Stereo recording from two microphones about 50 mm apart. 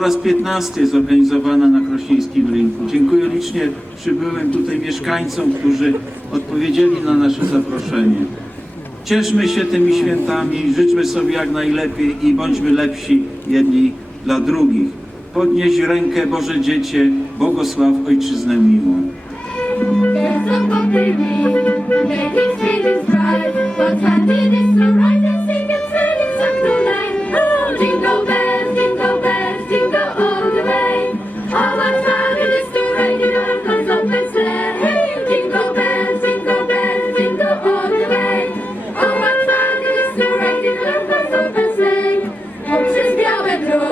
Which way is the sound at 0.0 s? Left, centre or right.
Centre.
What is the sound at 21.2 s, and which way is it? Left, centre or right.
Music, left.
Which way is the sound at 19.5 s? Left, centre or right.
Left.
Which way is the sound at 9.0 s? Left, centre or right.
Centre.